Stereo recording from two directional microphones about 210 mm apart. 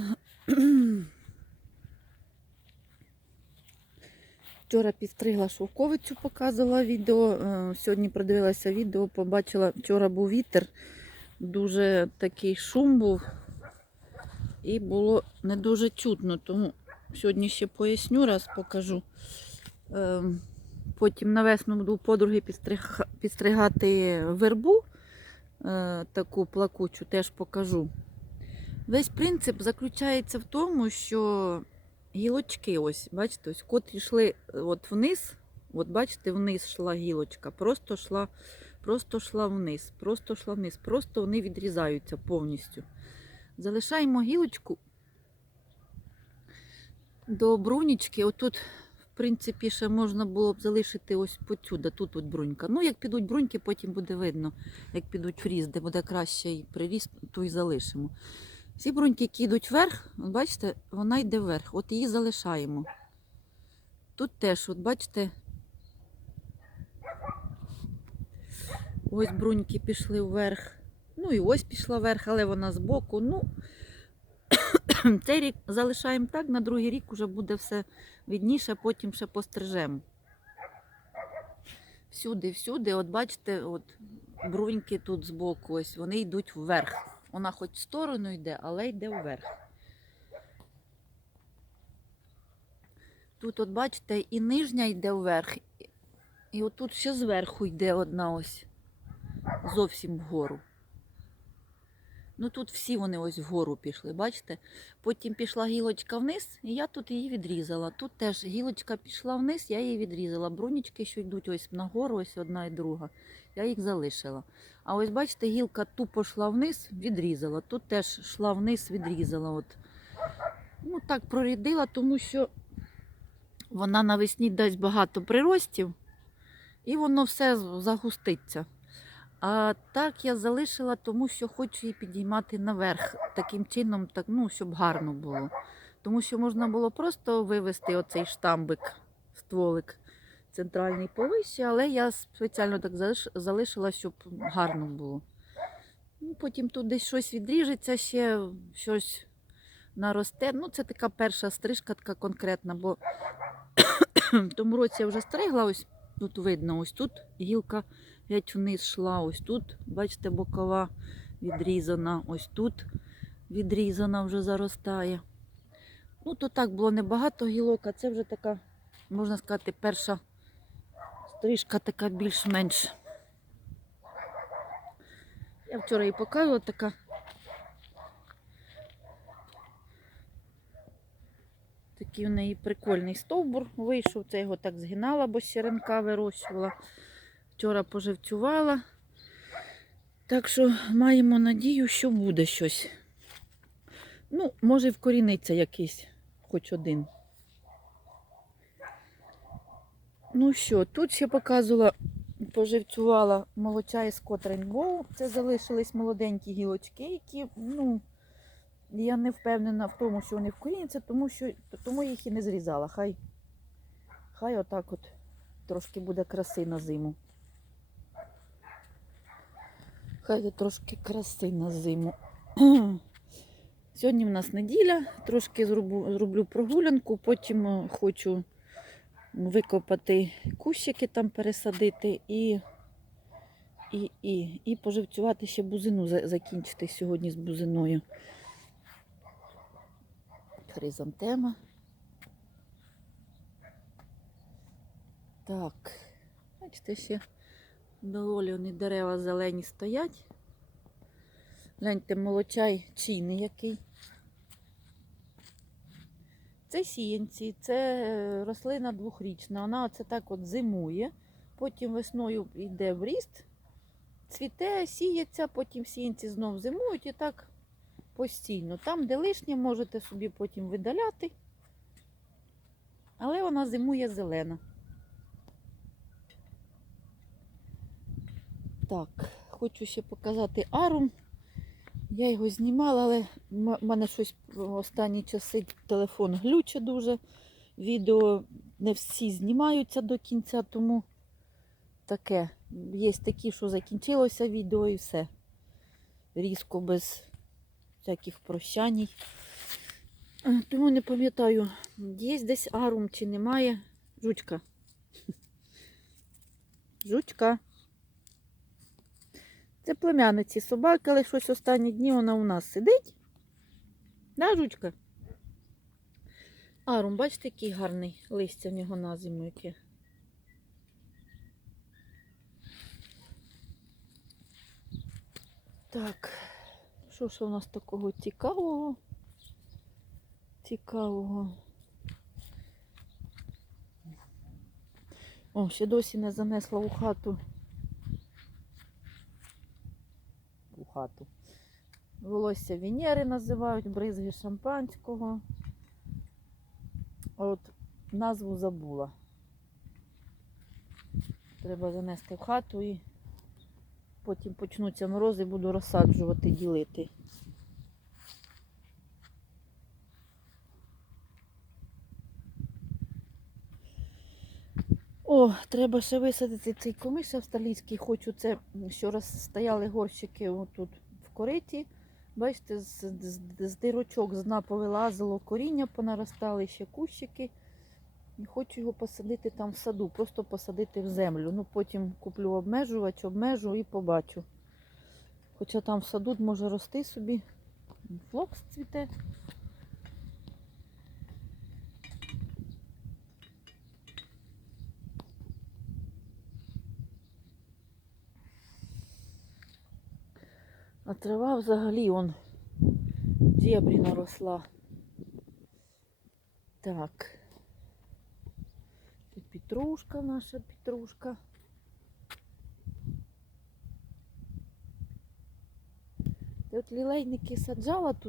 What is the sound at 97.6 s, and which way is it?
Speech, 10° right (ahead or behind).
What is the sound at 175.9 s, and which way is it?
Speech, 15° right (ahead or behind).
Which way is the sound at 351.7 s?
10° right (ahead or behind).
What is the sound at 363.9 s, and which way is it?
Snort, 30° right (ahead or behind).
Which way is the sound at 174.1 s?
50° right (ahead or behind).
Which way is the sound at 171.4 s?
20° right (ahead or behind).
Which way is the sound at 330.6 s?
15° right (ahead or behind).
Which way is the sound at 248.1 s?
5° right (ahead or behind).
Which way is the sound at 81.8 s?
15° right (ahead or behind).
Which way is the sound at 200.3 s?
20° right (ahead or behind).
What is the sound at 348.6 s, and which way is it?
Speech, 10° right (ahead or behind).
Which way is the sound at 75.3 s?
5° right (ahead or behind).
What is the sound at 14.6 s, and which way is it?
Speech, 10° left (ahead or behind).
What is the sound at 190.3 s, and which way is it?
Speech, 20° right (ahead or behind).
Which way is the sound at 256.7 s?
10° right (ahead or behind).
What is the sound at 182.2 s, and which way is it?
Speech, 10° right (ahead or behind).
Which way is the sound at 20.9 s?
10° left (ahead or behind).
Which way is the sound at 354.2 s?
10° right (ahead or behind).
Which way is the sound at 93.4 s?
10° right (ahead or behind).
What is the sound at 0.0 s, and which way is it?
Throat clearing, 25° right (ahead or behind).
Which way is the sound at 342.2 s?
15° right (ahead or behind).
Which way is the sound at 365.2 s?
25° right (ahead or behind).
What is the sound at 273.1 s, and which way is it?
A woman's voice, 10° right (ahead or behind).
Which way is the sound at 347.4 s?
15° right (ahead or behind).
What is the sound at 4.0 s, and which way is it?
Speech, 15° right (ahead or behind).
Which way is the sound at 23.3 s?
15° right (ahead or behind).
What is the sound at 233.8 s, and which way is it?
Speech, 25° right (ahead or behind).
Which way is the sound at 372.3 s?
10° right (ahead or behind).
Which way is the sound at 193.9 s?
25° right (ahead or behind).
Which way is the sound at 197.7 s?
35° right (ahead or behind).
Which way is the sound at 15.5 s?
20° left (ahead or behind).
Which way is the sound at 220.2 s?
15° right (ahead or behind).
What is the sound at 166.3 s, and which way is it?
Speech, 20° right (ahead or behind).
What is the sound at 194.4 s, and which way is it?
Speech, 25° right (ahead or behind).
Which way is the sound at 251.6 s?
15° right (ahead or behind).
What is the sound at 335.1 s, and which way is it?
Speech, 20° right (ahead or behind).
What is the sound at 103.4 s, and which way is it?
Speech, 15° left (ahead or behind).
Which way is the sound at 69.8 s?
5° right (ahead or behind).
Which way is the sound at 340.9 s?
5° right (ahead or behind).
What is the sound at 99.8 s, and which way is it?
Speech, 10° right (ahead or behind).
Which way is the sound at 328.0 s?
10° right (ahead or behind).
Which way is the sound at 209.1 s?
15° right (ahead or behind).